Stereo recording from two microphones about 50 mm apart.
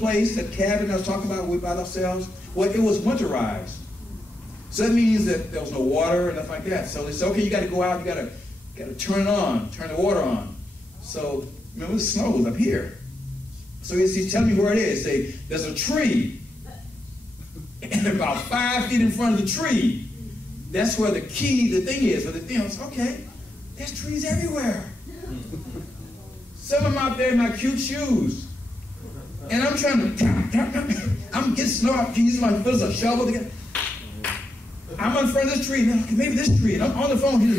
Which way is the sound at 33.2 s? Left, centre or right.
Left.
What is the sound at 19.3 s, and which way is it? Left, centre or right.
A man's voice, left.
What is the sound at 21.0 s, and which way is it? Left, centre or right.
A man's voice, left.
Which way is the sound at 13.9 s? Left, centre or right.
Left.